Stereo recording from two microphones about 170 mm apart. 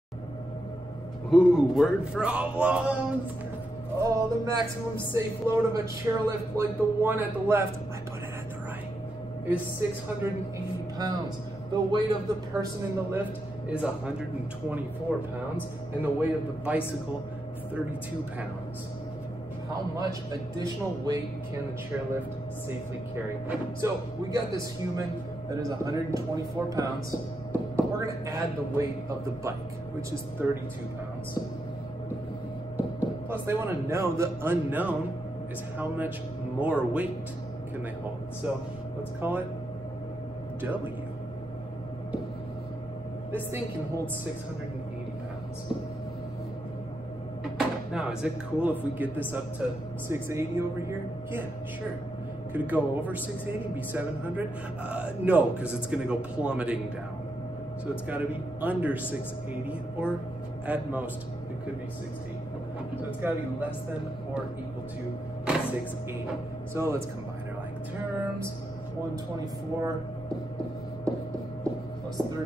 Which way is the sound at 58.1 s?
10° right (ahead or behind).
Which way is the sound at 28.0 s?
20° right (ahead or behind).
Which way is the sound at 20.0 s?
20° right (ahead or behind).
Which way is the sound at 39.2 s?
15° right (ahead or behind).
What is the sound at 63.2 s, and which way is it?
A man's voice, 10° right (ahead or behind).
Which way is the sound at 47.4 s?
Centre (ahead or behind).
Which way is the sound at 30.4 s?
10° right (ahead or behind).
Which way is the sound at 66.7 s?
15° right (ahead or behind).